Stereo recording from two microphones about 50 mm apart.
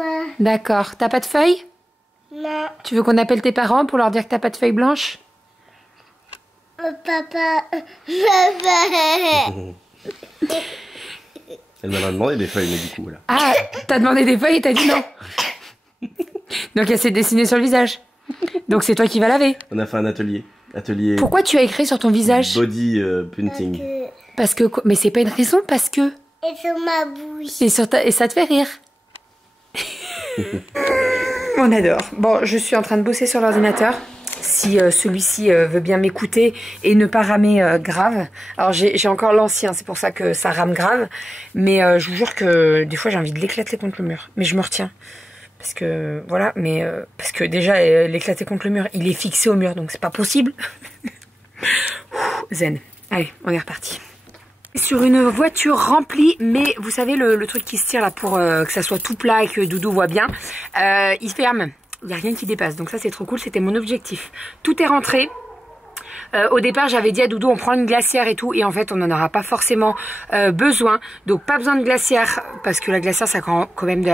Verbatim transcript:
Ouais. D'accord. T'as pas de feuille? Non. Tu veux qu'on appelle tes parents pour leur dire que t'as pas de feuille blanche? Oh, papa. Papa. Elle m'a demandé des feuilles, mais du coup, là. Ah, t'as demandé des feuilles et t'as dit non. Donc elle s'est dessinée sur le visage. Donc c'est toi qui vas laver. On a fait un atelier. atelier. Pourquoi tu as écrit sur ton visage body euh, painting? Parce que... Parce que... Mais c'est pas une raison, parce que... Et sur ma bouche. Et, sur ta... et ça te fait rire. On adore. Bon, je suis en train de bosser sur l'ordinateur. Si euh, celui-ci euh, veut bien m'écouter et ne pas ramer euh, grave. Alors j'ai encore l'ancien, c'est pour ça que ça rame grave. Mais euh, je vous jure que des fois j'ai envie de l'éclater contre le mur. Mais je me retiens. Parce que voilà, mais euh, parce que déjà euh, l'éclater contre le mur, il est fixé au mur, donc c'est pas possible. Zen. Allez, on est reparti. Sur une voiture remplie, mais vous savez le, le truc qui se tire là pour euh, que ça soit tout plat et que Doudou voit bien, euh, il ferme. Il n'y a rien qui dépasse, donc ça c'est trop cool, c'était mon objectif. Tout est rentré. Euh, au départ j'avais dit à Doudou on prend une glacière et tout, et en fait on n'en aura pas forcément euh, besoin. Donc pas besoin de glacière, parce que la glacière ça prend quand même de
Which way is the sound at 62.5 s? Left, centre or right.
Centre.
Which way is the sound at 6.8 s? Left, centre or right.
Centre.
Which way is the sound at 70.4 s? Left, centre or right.
Centre.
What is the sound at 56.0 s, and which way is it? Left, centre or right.
Speech, centre.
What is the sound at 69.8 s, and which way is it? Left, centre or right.
Speech, right.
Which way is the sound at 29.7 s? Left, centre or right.
Centre.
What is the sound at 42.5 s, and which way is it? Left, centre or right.
Speech, right.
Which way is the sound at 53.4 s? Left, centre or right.
Centre.